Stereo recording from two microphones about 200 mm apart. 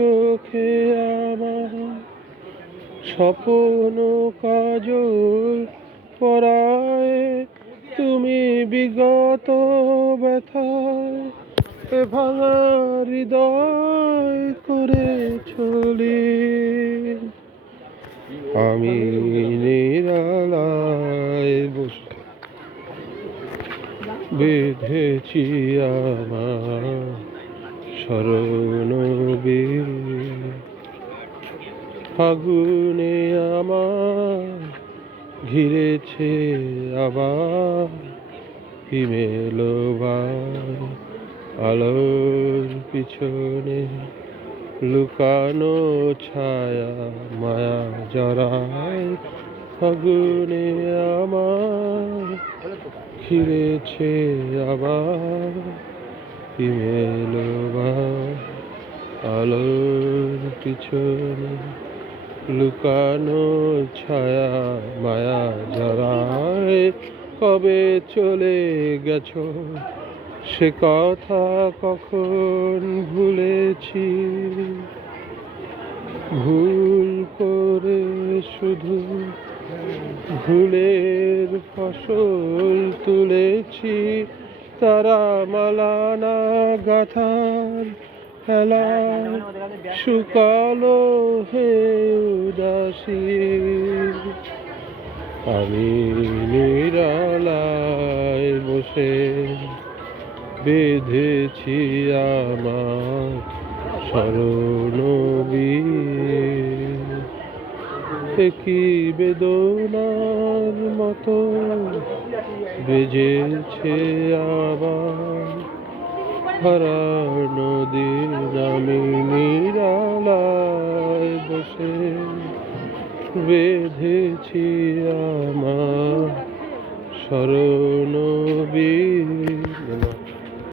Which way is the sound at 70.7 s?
25° right (ahead or behind).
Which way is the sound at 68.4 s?
70° right (ahead or behind).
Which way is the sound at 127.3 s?
25° right (ahead or behind).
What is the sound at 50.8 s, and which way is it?
Mantra, 25° right (ahead or behind).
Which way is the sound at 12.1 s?
15° right (ahead or behind).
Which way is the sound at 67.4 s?
25° right (ahead or behind).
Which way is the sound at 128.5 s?
65° right (ahead or behind).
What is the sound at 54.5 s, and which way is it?
Mantra, 25° right (ahead or behind).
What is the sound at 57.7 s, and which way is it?
Mantra, 25° right (ahead or behind).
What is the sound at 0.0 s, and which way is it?
Music, 30° right (ahead or behind).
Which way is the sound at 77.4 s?
25° right (ahead or behind).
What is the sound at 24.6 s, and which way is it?
Speech, 65° right (ahead or behind).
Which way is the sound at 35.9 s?
25° right (ahead or behind).